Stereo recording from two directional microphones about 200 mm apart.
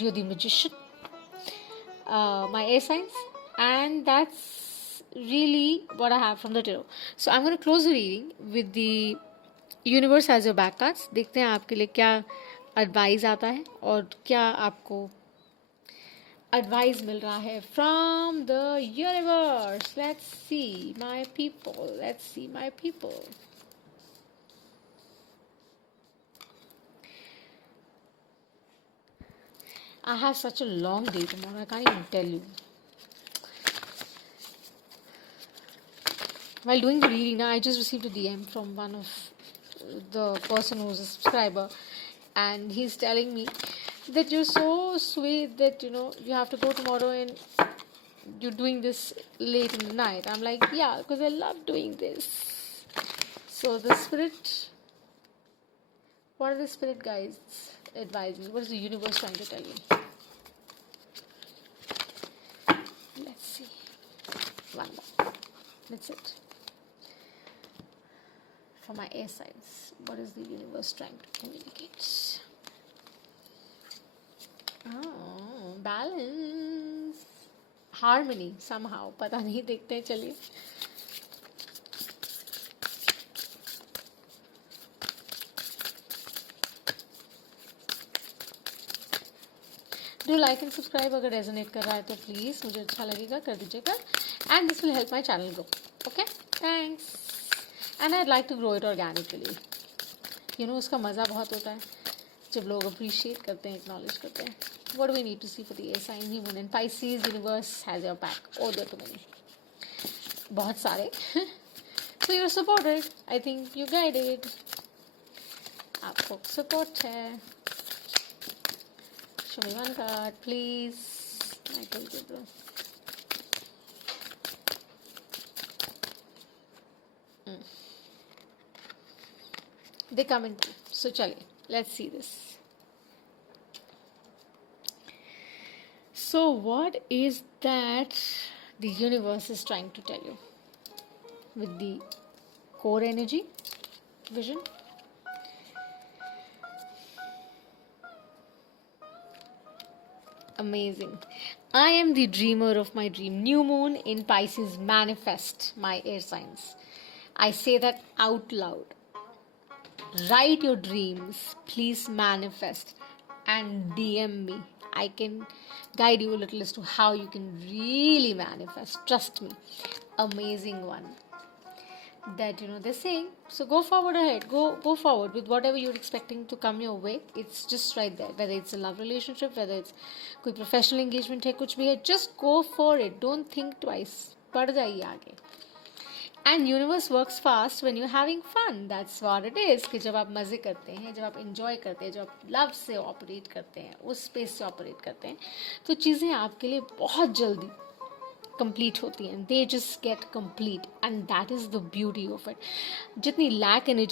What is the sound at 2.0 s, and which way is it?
A woman's voice, 50° left (ahead or behind).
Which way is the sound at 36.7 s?
45° left (ahead or behind).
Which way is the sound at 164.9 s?
45° left (ahead or behind).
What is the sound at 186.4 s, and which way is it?
A woman's voice, 40° left (ahead or behind).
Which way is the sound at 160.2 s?
40° left (ahead or behind).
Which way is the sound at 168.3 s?
40° left (ahead or behind).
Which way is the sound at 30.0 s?
50° left (ahead or behind).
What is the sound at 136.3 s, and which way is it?
Speech, 60° left (ahead or behind).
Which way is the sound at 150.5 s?
50° left (ahead or behind).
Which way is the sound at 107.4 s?
45° left (ahead or behind).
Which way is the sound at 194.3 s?
45° left (ahead or behind).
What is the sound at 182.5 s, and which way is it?
A woman's voice, 40° left (ahead or behind).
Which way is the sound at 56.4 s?
35° left (ahead or behind).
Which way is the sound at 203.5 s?
45° left (ahead or behind).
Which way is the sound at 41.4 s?
45° left (ahead or behind).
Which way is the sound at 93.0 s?
45° left (ahead or behind).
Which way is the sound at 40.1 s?
45° left (ahead or behind).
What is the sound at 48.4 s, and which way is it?
Speech, 45° left (ahead or behind).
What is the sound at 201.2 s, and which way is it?
A woman's voice, 45° left (ahead or behind).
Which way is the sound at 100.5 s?
40° left (ahead or behind).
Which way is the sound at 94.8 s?
45° left (ahead or behind).